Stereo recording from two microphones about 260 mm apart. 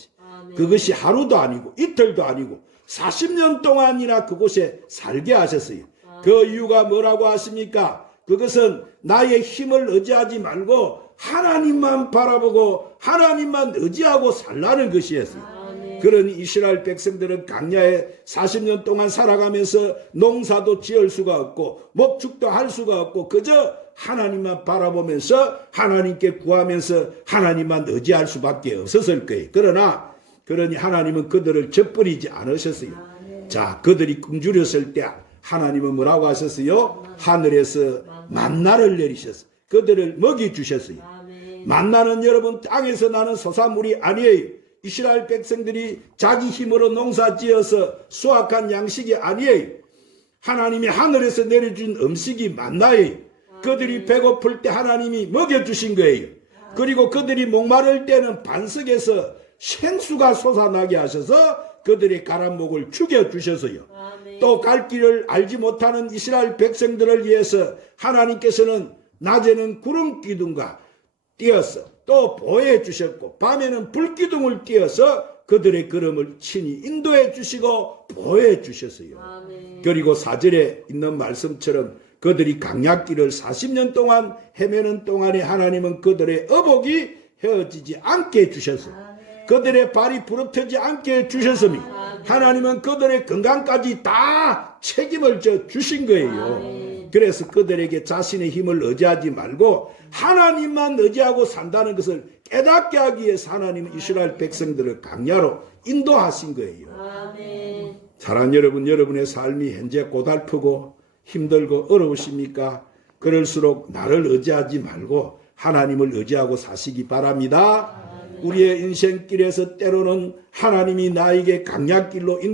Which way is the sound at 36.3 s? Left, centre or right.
Left.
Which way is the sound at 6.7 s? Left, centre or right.
Left.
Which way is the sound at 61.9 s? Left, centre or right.
Left.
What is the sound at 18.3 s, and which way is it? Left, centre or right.
A man's voice, left.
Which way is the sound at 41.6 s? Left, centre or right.
Left.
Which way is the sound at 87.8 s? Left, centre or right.
Left.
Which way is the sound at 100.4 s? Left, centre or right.
Left.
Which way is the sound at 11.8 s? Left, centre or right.
Left.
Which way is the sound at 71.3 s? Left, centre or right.
Left.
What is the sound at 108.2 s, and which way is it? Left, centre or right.
A man's voice, left.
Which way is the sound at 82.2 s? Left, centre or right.
Left.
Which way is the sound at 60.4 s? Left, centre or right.
Left.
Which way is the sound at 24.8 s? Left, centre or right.
Left.